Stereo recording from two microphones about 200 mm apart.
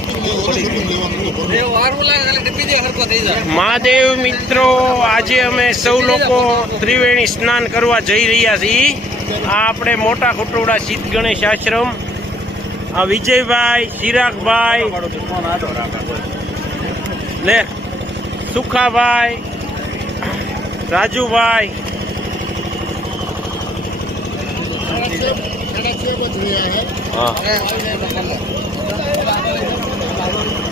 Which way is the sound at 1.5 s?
50° right (ahead or behind).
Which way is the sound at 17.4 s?
5° right (ahead or behind).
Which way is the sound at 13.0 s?
5° right (ahead or behind).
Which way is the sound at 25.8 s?
50° left (ahead or behind).